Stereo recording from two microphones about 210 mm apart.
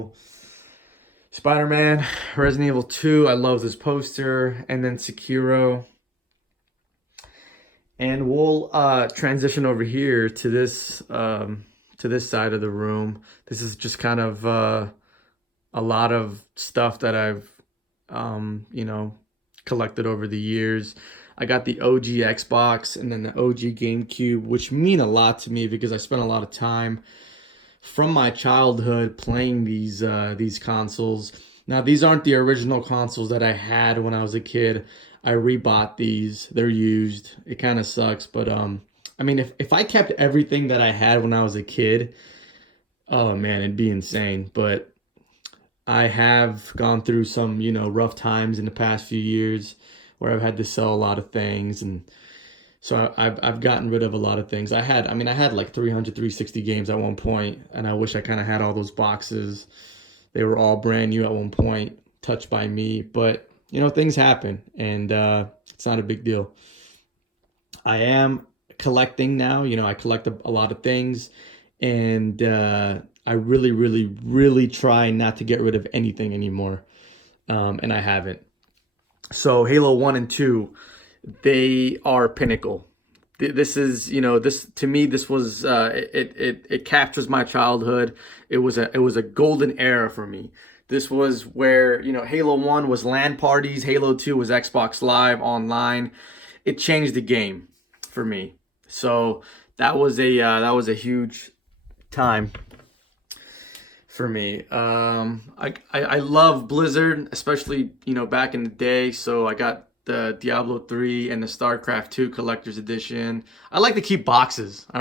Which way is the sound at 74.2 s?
40° left (ahead or behind).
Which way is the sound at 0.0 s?
15° right (ahead or behind).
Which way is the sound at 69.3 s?
40° left (ahead or behind).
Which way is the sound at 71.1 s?
75° right (ahead or behind).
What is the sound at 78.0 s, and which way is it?
Speech, 20° right (ahead or behind).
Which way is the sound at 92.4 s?
5° right (ahead or behind).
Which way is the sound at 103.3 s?
10° right (ahead or behind).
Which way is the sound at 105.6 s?
Centre (ahead or behind).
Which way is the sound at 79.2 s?
10° right (ahead or behind).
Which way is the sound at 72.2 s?
40° left (ahead or behind).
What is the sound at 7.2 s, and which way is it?
Speech, 10° right (ahead or behind).